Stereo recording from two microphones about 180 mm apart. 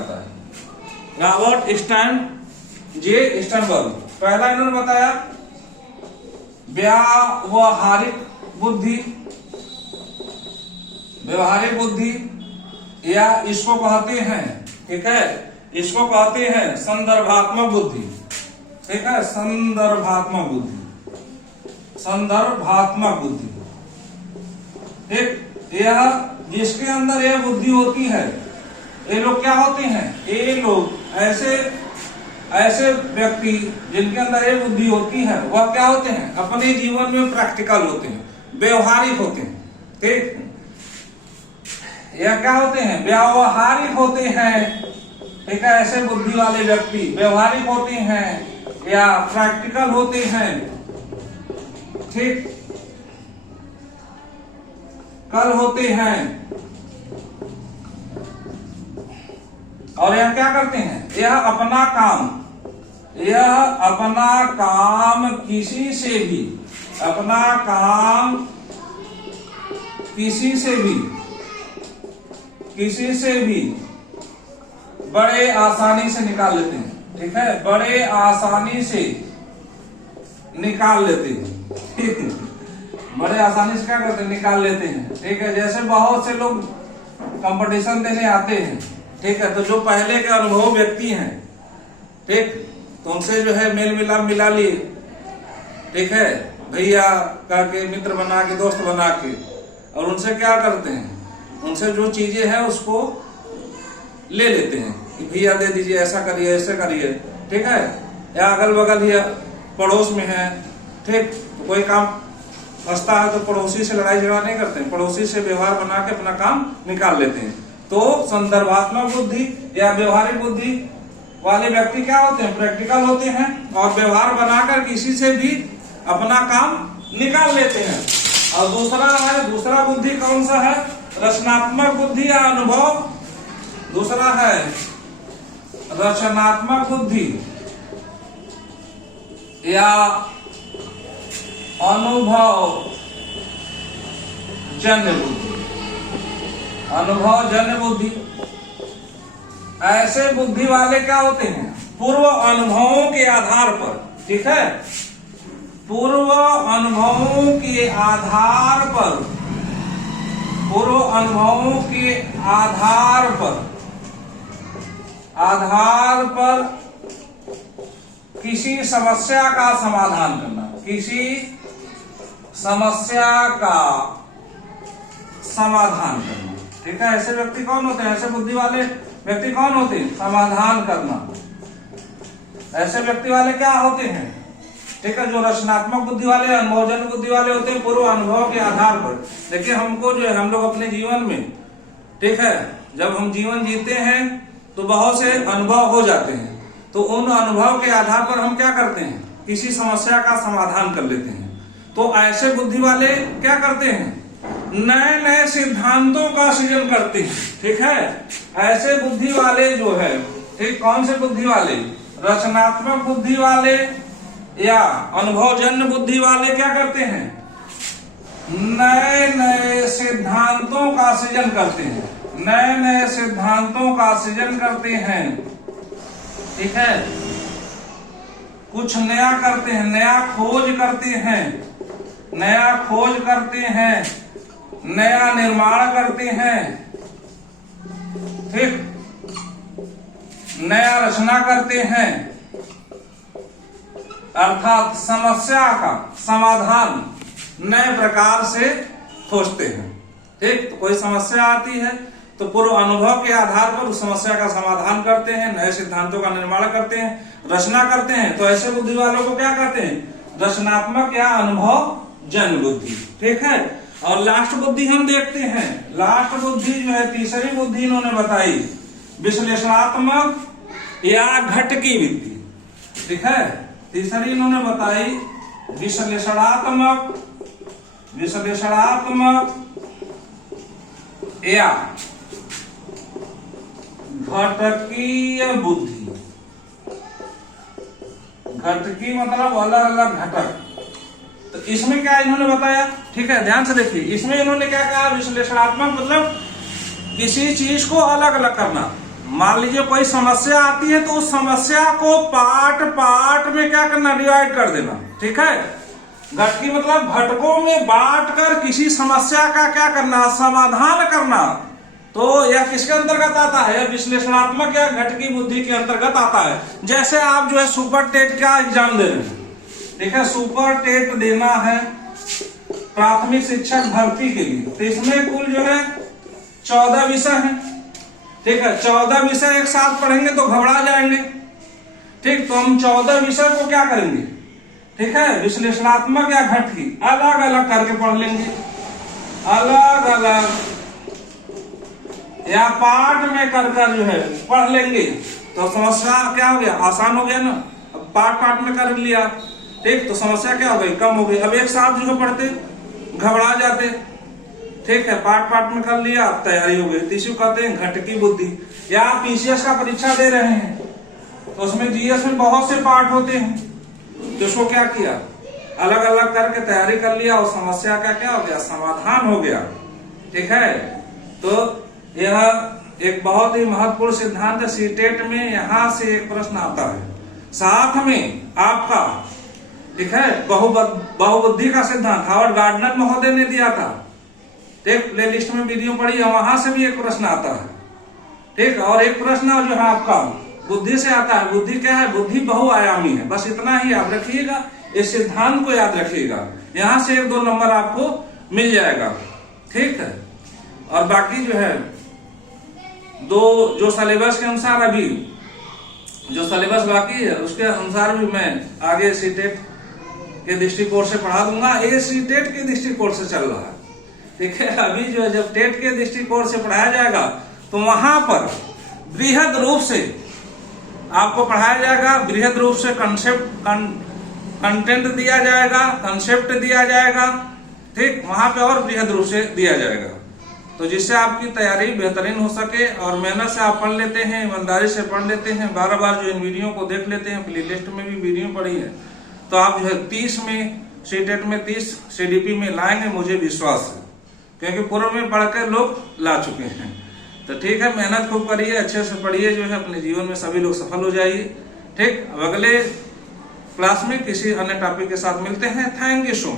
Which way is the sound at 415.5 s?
15° right (ahead or behind).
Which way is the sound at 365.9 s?
15° right (ahead or behind).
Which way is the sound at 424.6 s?
5° left (ahead or behind).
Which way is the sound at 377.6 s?
20° right (ahead or behind).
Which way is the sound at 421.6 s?
5° left (ahead or behind).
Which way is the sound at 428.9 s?
5° left (ahead or behind).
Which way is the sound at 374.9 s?
20° right (ahead or behind).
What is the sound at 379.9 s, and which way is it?
A man's voice, 15° right (ahead or behind).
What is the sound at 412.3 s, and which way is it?
A man's voice, 15° right (ahead or behind).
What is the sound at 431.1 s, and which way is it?
A man's voice, centre (ahead or behind).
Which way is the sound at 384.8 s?
15° right (ahead or behind).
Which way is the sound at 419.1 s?
15° left (ahead or behind).